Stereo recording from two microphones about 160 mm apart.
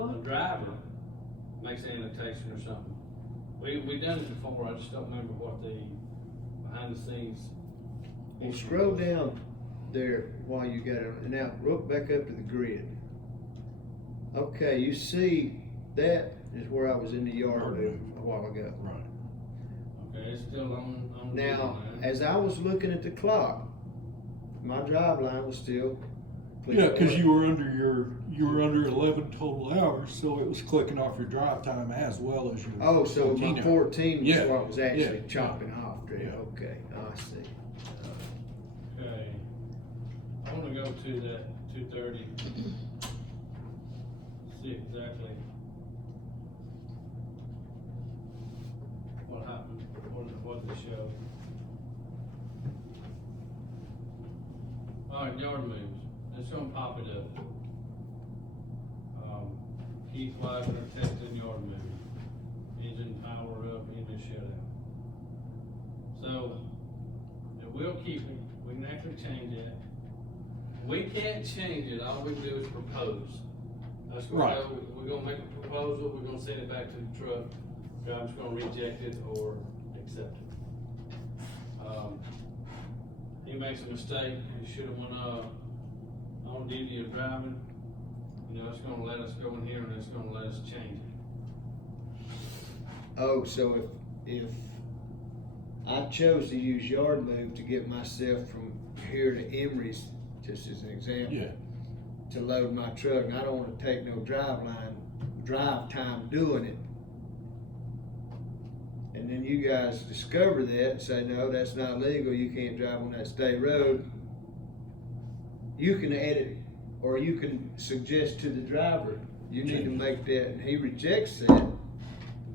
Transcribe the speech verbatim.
The driver makes the annotation or something. We we done it before. I just don't remember what the behind the scenes. Well, scroll down there while you got it. Now look back up to the grid. Okay, you see that is where I was in the yard a while ago. Right. Okay, it's still on. on now, as I was looking at the clock, my drive line was still. Yeah, because you were under your you were under eleven total hours, so it was clicking off your drive time as well as your. Oh, so my fourteen was yeah. what was actually yeah. chopping off. Yeah. Okay, I see. Okay, I want to go to that two thirty. See exactly what happened. What what did it show? All right, yard moves. It's gonna pop it up. Um, Keith Wagner testing yard move. Engine power up, engine shut out. So it will keep it. We can actually change that. We can't change it. All we can do is propose. That's what right. go. We're gonna make a proposal. We're gonna send it back to the truck. Driver's gonna reject it or accept it. Um, he makes a mistake. He should have went up. On duty of driving, you know, it's going to let us go in here and it's going to let us change it. Oh, so if if I chose to use yard move to get myself from here to Emery's, just as an example, yeah. to load my truck, and I don't want to take no drive line, drive time doing it, and then you guys discover that and say, no, that's not legal, you can't drive on that state road. You can edit, or you can suggest to the driver, you need to make that, and he rejects that,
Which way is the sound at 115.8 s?
90° left.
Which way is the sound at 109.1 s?
90° left.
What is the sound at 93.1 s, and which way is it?
Speech, 90° left.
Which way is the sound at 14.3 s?
90° left.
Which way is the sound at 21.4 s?
90° left.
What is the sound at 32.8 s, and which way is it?
A man's voice, 90° left.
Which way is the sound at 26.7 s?
60° right (ahead or behind).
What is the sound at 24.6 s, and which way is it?
A man's voice, 90° left.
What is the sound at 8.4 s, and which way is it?
Speech, 90° left.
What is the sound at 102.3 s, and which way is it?
Speech, 90° left.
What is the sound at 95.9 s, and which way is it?
Speech, 90° left.